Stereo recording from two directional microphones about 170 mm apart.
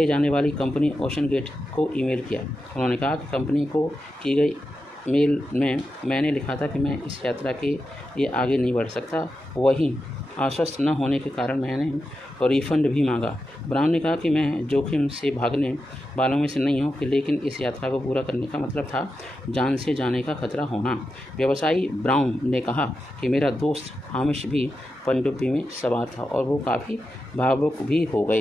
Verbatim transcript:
जाने वाली कंपनी ओशनगेट को ईमेल किया। उन्होंने कहा कि कंपनी को की गई मेल में मैंने लिखा था कि मैं इस यात्रा के लिए आगे नहीं बढ़ सकता। वहीं आश्वस्त न होने के कारण मैंने रिफंड भी मांगा। ब्राउन ने कहा कि मैं जोखिम से भागने वालों में से नहीं हूँ, लेकिन इस यात्रा को पूरा करने का मतलब था जान से जाने का खतरा होना। व्यवसायी ब्राउन ने कहा कि मेरा दोस्त हामिश भी पनडुब्बी में सवार था और वो काफ़ी भावुक भी हो गए।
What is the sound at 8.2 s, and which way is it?
Speech, 5° left (ahead or behind).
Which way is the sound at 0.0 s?
5° left (ahead or behind).